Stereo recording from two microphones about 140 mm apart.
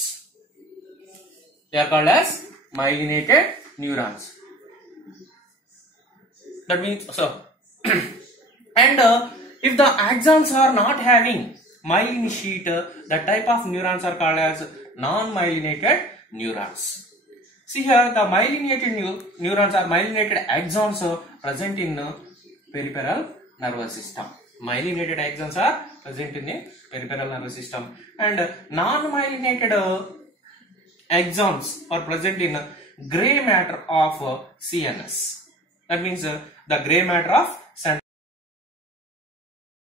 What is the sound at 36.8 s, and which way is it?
Speech, 50° left (ahead or behind).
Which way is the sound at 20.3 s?
40° left (ahead or behind).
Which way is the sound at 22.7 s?
25° left (ahead or behind).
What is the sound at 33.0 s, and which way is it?
Speech, 30° left (ahead or behind).